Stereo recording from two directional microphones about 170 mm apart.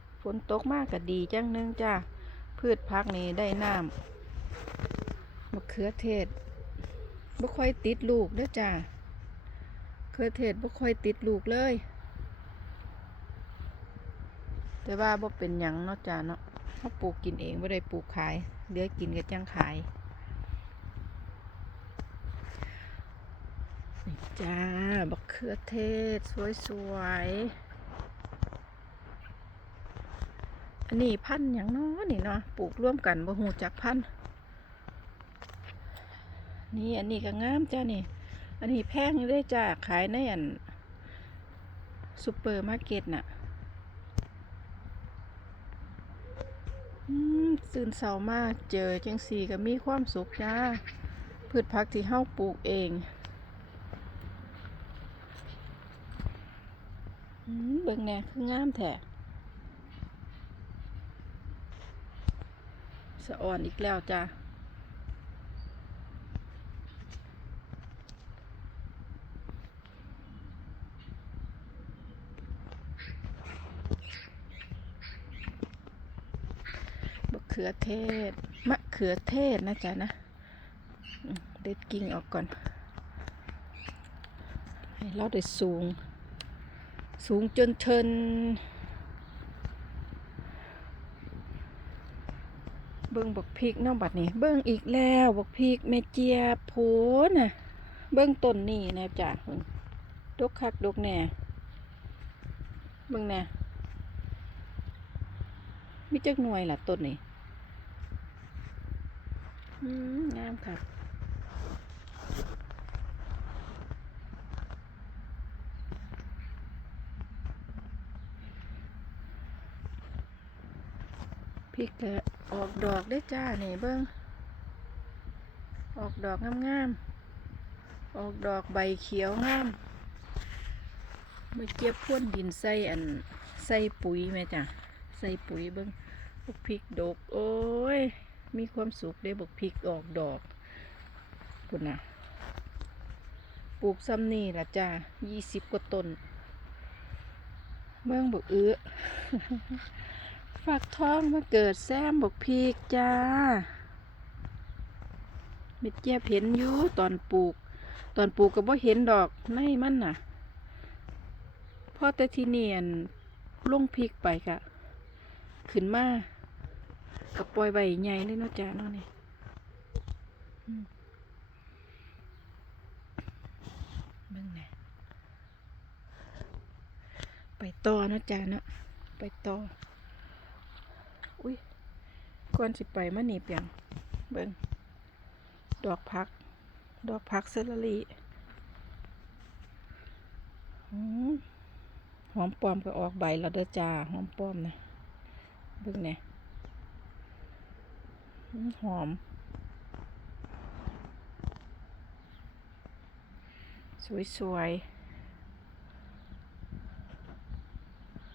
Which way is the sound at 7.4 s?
40° right (ahead or behind).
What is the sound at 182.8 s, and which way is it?
Speech, 65° right (ahead or behind).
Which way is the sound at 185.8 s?
30° right (ahead or behind).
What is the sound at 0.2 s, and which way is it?
Speech, 20° right (ahead or behind).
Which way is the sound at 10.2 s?
60° right (ahead or behind).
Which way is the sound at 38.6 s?
35° right (ahead or behind).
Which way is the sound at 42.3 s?
30° right (ahead or behind).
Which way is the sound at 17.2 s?
35° right (ahead or behind).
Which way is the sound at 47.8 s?
20° right (ahead or behind).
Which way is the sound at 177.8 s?
35° right (ahead or behind).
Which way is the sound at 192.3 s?
50° right (ahead or behind).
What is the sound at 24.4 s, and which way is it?
Speech, 40° right (ahead or behind).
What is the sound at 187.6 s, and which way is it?
Speech, 50° right (ahead or behind).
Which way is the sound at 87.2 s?
40° right (ahead or behind).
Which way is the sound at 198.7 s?
50° right (ahead or behind).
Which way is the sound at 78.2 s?
20° right (ahead or behind).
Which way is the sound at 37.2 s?
30° right (ahead or behind).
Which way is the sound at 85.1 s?
35° right (ahead or behind).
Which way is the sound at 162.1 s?
35° right (ahead or behind).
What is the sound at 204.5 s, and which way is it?
Speech, 50° right (ahead or behind).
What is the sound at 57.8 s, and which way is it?
Speech, 35° right (ahead or behind).